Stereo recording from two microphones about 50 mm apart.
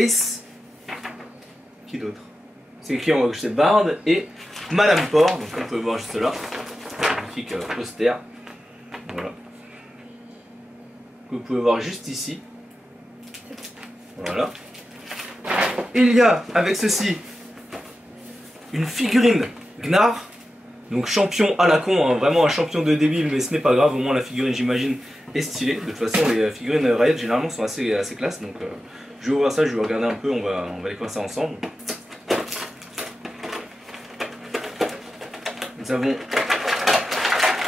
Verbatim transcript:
Qui d'autre? C'est écrit en gauche, c'est Bard et Madame Por, donc comme vous pouvez voir juste là, magnifique euh, poster, voilà, que vous pouvez voir juste ici, voilà. Il y a avec ceci une figurine Gnar, donc champion à la con, hein, vraiment un champion de débile, mais ce n'est pas grave, au moins la figurine j'imagine est stylée. De toute façon les figurines Riot généralement sont assez, assez classe, donc euh, je vais ouvrir ça, je vais regarder un peu, on va, on va découvrir ça ensemble. Nous avons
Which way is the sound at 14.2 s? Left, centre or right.
Centre.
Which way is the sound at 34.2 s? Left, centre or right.
Centre.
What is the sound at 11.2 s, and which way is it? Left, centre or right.
Speech, centre.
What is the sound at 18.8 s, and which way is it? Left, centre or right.
Speech, centre.